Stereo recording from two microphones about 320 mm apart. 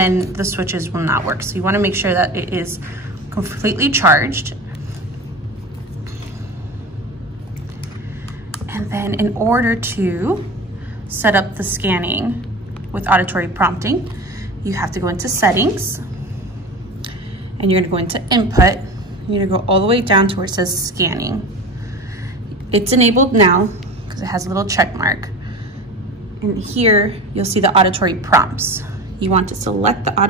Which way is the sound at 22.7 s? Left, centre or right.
Centre.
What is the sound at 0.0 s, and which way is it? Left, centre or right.
Speech, centre.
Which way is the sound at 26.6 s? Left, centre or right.
Centre.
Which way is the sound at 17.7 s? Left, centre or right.
Centre.